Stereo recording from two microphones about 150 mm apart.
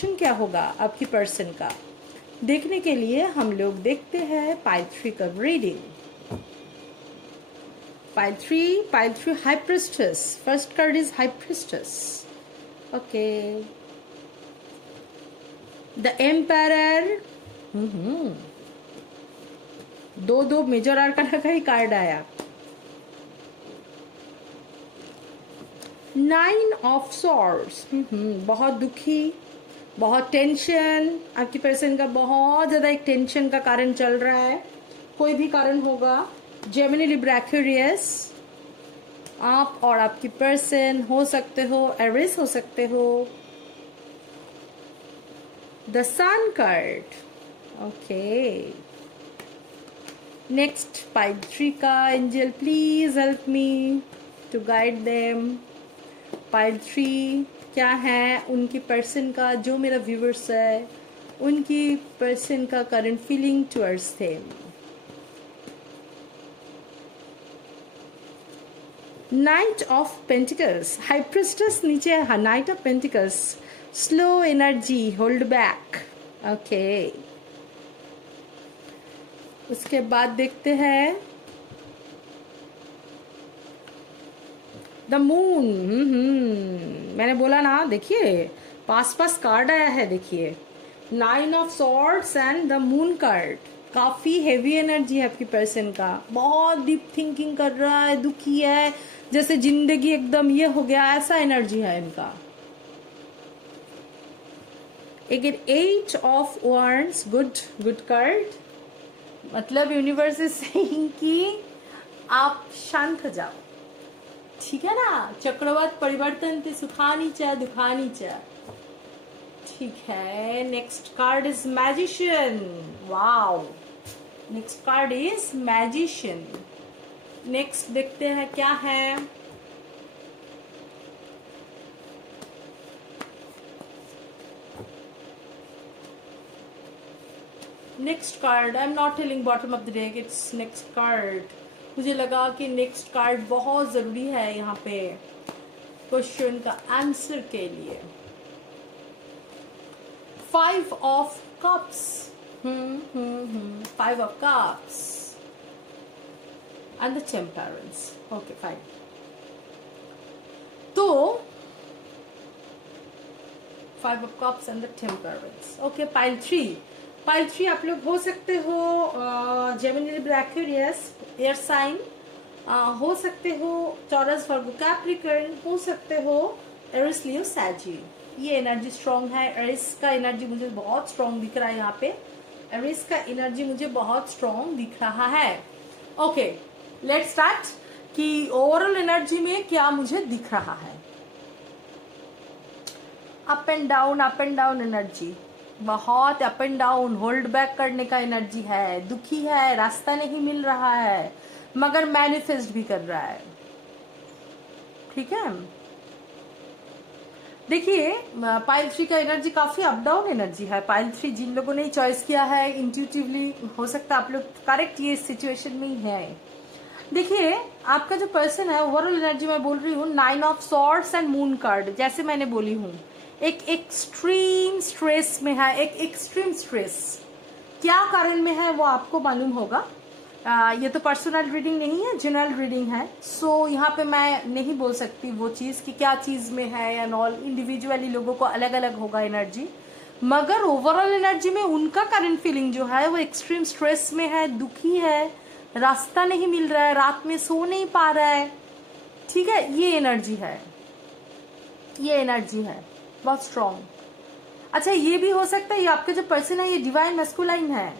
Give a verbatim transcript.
क्या होगा आपकी पर्सन का, देखने के लिए हम लोग देखते हैं पाइल थ्री का reading. Pile three pile three high priestess, first card is high priestess. Okay, the empire, दो दो मेजर आर्काना का ही कार्ड आया। नाइन ऑफ सॉर्ड्स, बहुत दुखी, बहुत टेंशन, आपकी पर्सन का बहुत ज्यादा एक टेंशन का कारण चल रहा है, कोई भी कारण होगा। जेमिनी, लिब्रा, एक्वेरियस, आप और आपकी पर्सन हो सकते हो, एरिस हो सकते हो। The sun card, okay. Next pile three का angel, please help me to guide them. Pile three क्या है उनकी पर्सन का, जो मेरा व्यूवर्स है उनकी पर्सन का current feeling towards them. Night of pentacles, high priestess नीचे है, night of pentacles, slow energy, hold back. Okay, उसके बाद देखते हैं द मून। हम्म मैंने बोला ना, देखिए पास पास कार्ड आया है, देखिए nine of swords and the moon card. काफी हेवी एनर्जी है आपकी पर्सन का, बहुत डीप थिंकिंग कर रहा है, दुखी है, जैसे जिंदगी एकदम ये हो गया, ऐसा एनर्जी है इनका। Again eight of wands, good good card, मतलब यूनिवर्स इज सेइंग कि आप शांत हो जाओ, ठीक है ना। चक्रवात परिवर्तन ते सुखानी चा दुखानी चा, ठीक है। Next card is magician, wow, next card is magician. Next देखते हैं क्या है। Next card, I am not telling bottom of the deck, it's next card. मुझे लगा कि नेक्स्ट कार्ड बहुत जरूरी है यहाँ पे क्वेश्चन का आंसर के लिए। Five of cups, hmm hmm hmm five of cups and the temperance. Okay fine, तो five of cups and the temperance. Okay, pile three, pile three आप लोग हो सकते हो Gemini, Libra, Aquarius, air sign, हो सकते हो टॉरस, वर्गो, Capricorn, हो सकते हो एरिस, लियो, सैजी। ये एनर्जी स्ट्रॉन्ग है, एरिस का एनर्जी मुझे बहुत स्ट्रॉन्ग दिख रहा है यहाँ पे, एरिस का एनर्जी मुझे बहुत स्ट्रॉन्ग दिख रहा है। ओके, लेट्स स्टार्ट कि ओवरऑल एनर्जी में क्या मुझे दिख रहा है। Up and down, up and down energy, बहुत up and down, hold back करने का एनर्जी है, दुखी है, रास्ता नहीं मिल रहा है, मगर मैनिफेस्ट भी कर रहा है, ठीक है। देखिए पाइल थ्री का एनर्जी काफी अप डाउन एनर्जी है। पाइल थ्री जिन लोगों ने चॉइस किया है इंट्यूटिवली, हो सकता है आप लोग करेक्ट ये सिचुएशन में ही है। देखिए आपका जो पर्सन है, ओवरऑल एनर्जी मैं बोल रही हूँ, nine of swords and moon card, जैसे मैंने बोली हूँ, एक एक्सट्रीम स्ट्रेस में है, एक एक्सट्रीम स्ट्रेस। क्या कारण में है वो आपको मालूम होगा। आ, ये तो पर्सनल रीडिंग नहीं है, जनरल रीडिंग है, सो so, यहाँ पे मैं नहीं बोल सकती वो चीज़ कि क्या चीज़ में है एंड ऑल, इंडिविजुअली लोगों को अलग अलग होगा एनर्जी, मगर ओवरऑल एनर्जी में उनका करंट फीलिंग जो है वो एक्सट्रीम स्ट्रेस में है, दुखी है, रास्ता नहीं मिल रहा है, रात में सो नहीं पा रहा है, ठीक है। ये एनर्जी है, ये एनर्जी है बहुत स्ट्रॉन्ग। अच्छा, ये भी हो सकता है ये आपका जो पर्सन है ये डिवाइन मैस्कुलाइन है,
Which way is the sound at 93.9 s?
60° left (ahead or behind).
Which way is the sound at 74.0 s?
65° left (ahead or behind).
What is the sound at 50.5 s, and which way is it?
A woman's voice, 65° left (ahead or behind).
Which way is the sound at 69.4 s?
90° left.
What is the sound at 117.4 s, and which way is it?
A woman's voice, 45° left (ahead or behind).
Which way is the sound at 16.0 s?
90° left.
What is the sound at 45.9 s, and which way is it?
A woman's voice, 90° left.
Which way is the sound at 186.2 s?
40° left (ahead or behind).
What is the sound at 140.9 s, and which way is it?
A woman's voice, 50° left (ahead or behind).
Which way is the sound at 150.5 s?
35° left (ahead or behind).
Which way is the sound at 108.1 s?
90° left.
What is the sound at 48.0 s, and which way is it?
A woman's voice, 90° left.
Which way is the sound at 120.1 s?
40° left (ahead or behind).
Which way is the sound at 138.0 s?
50° left (ahead or behind).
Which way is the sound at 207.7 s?
15° left (ahead or behind).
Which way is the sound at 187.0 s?
15° left (ahead or behind).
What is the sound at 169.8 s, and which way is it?
A woman's voice, 55° left (ahead or behind).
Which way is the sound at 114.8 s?
40° left (ahead or behind).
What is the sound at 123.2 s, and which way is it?
Speech, 30° left (ahead or behind).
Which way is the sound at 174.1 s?
50° left (ahead or behind).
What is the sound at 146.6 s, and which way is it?
A woman's voice, 50° left (ahead or behind).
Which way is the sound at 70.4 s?
90° left.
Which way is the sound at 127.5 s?
50° left (ahead or behind).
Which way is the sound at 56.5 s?
75° left (ahead or behind).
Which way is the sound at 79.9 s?
75° left (ahead or behind).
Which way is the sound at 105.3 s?
90° left.